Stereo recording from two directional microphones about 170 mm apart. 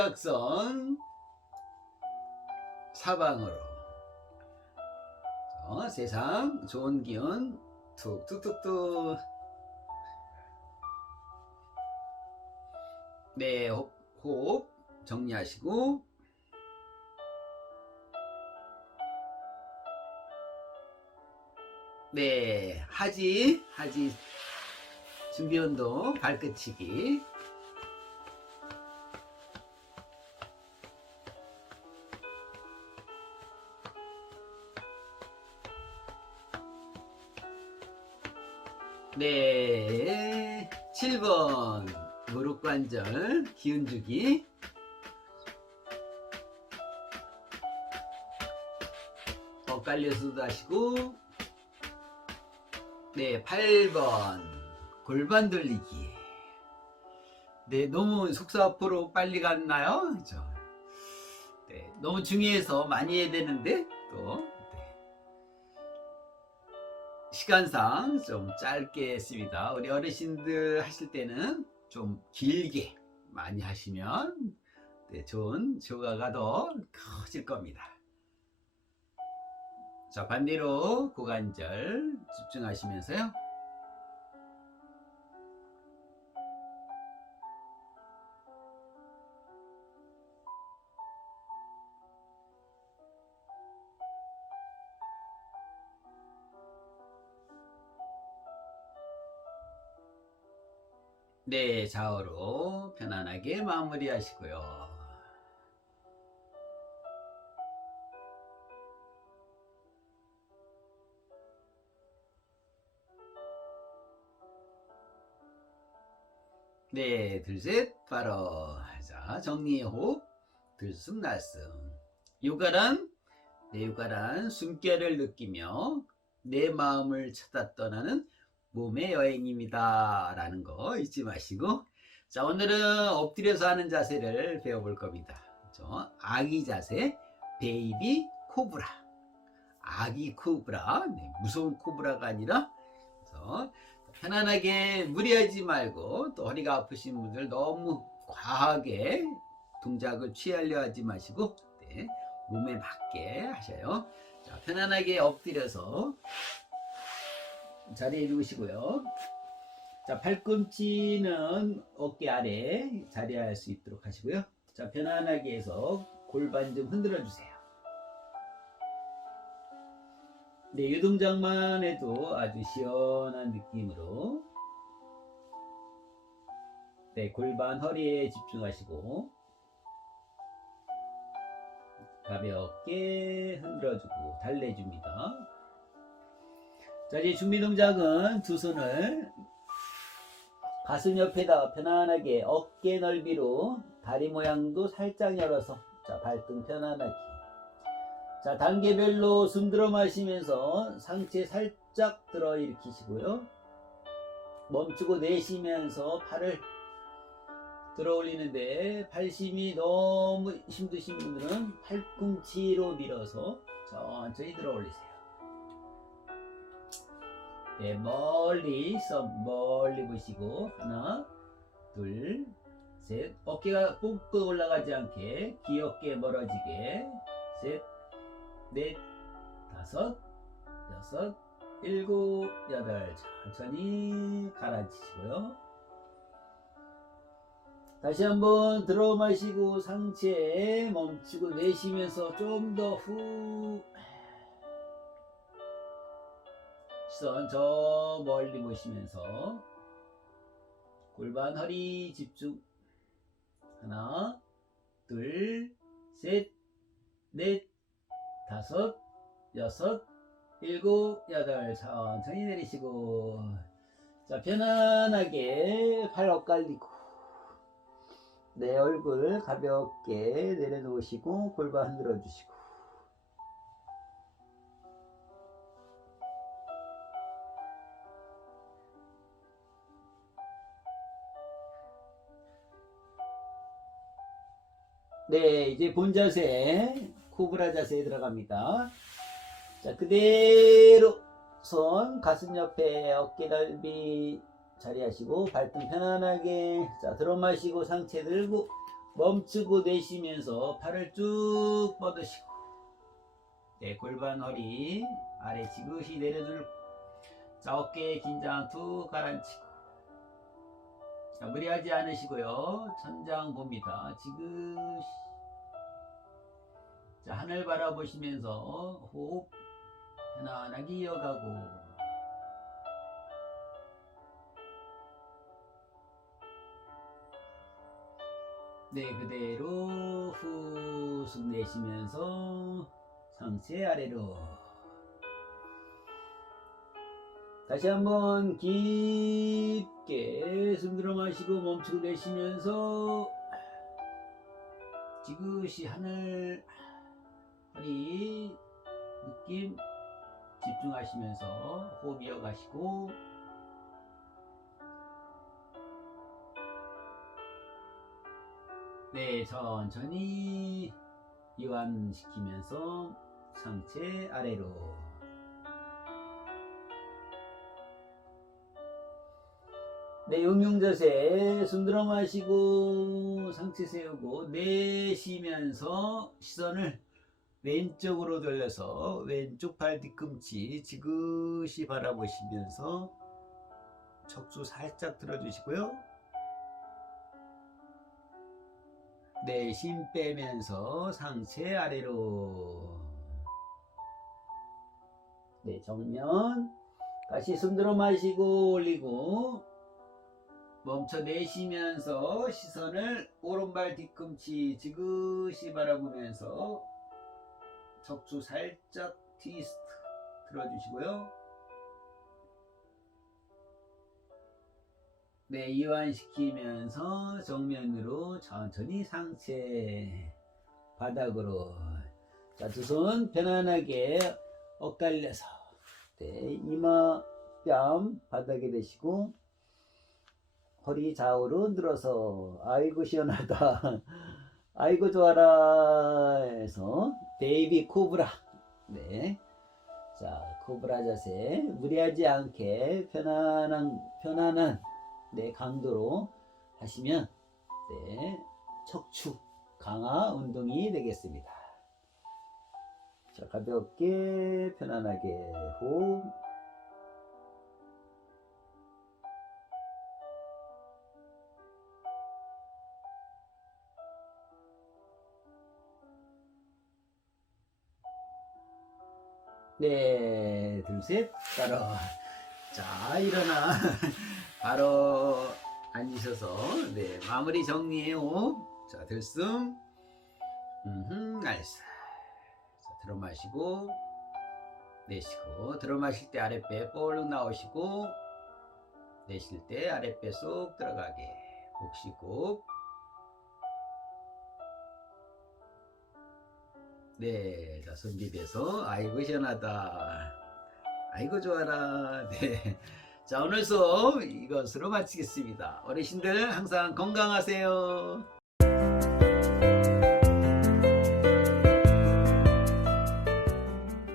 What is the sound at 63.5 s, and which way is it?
Speech, 35° left (ahead or behind).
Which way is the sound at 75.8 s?
5° left (ahead or behind).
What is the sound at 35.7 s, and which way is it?
Music, 35° left (ahead or behind).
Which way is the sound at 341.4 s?
35° left (ahead or behind).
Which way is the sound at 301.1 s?
20° right (ahead or behind).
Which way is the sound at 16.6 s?
35° left (ahead or behind).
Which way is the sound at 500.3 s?
35° left (ahead or behind).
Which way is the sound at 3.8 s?
35° left (ahead or behind).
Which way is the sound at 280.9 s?
30° left (ahead or behind).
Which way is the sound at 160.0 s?
20° right (ahead or behind).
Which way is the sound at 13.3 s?
Centre (ahead or behind).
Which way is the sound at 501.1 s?
Centre (ahead or behind).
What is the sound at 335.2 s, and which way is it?
Music, 35° left (ahead or behind).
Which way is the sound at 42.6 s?
Centre (ahead or behind).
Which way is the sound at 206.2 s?
35° left (ahead or behind).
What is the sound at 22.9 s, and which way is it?
Speech, centre (ahead or behind).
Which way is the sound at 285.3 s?
25° right (ahead or behind).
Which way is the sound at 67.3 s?
5° right (ahead or behind).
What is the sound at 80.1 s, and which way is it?
Speech, centre (ahead or behind).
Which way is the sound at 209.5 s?
20° right (ahead or behind).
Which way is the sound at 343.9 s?
35° left (ahead or behind).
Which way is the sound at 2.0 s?
30° left (ahead or behind).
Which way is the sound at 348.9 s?
35° left (ahead or behind).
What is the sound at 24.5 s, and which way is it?
Music, 5° left (ahead or behind).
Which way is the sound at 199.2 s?
20° right (ahead or behind).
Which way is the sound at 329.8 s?
35° left (ahead or behind).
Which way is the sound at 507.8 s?
30° left (ahead or behind).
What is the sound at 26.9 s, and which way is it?
Music, 35° left (ahead or behind).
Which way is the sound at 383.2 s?
30° left (ahead or behind).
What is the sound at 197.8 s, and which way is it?
Music, 30° left (ahead or behind).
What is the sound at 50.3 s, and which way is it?
Speech, centre (ahead or behind).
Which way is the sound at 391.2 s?
15° right (ahead or behind).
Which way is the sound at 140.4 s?
Centre (ahead or behind).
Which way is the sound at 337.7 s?
20° right (ahead or behind).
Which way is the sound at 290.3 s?
25° right (ahead or behind).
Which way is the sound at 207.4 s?
35° left (ahead or behind).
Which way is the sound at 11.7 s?
30° left (ahead or behind).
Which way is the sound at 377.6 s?
15° right (ahead or behind).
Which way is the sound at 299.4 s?
20° right (ahead or behind).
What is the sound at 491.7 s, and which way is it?
Music, 35° left (ahead or behind).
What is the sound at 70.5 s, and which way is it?
Speech, centre (ahead or behind).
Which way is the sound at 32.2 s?
35° left (ahead or behind).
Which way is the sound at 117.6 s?
Centre (ahead or behind).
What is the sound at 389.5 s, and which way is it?
Speech, 10° right (ahead or behind).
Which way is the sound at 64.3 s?
35° left (ahead or behind).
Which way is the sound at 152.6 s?
Centre (ahead or behind).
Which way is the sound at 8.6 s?
Centre (ahead or behind).